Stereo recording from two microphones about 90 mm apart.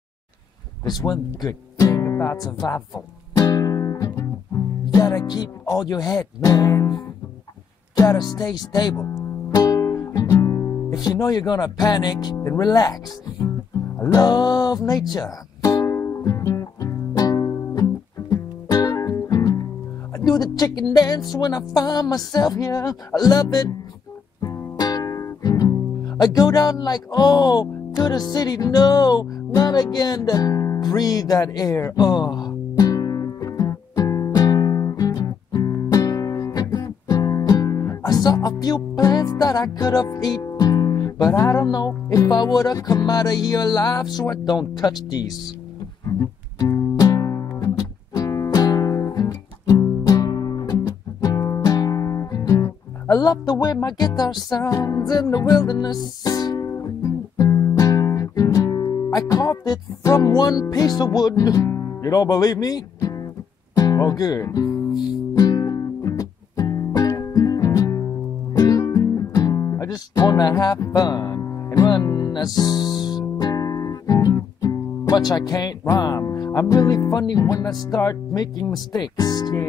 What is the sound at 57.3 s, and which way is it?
Guitar, 35° left (ahead or behind).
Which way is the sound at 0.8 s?
50° left (ahead or behind).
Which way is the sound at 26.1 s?
45° left (ahead or behind).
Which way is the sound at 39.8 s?
45° left (ahead or behind).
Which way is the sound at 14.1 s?
50° left (ahead or behind).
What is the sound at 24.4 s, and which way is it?
Music, 45° left (ahead or behind).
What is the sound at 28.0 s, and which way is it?
Music, 45° left (ahead or behind).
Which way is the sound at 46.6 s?
35° left (ahead or behind).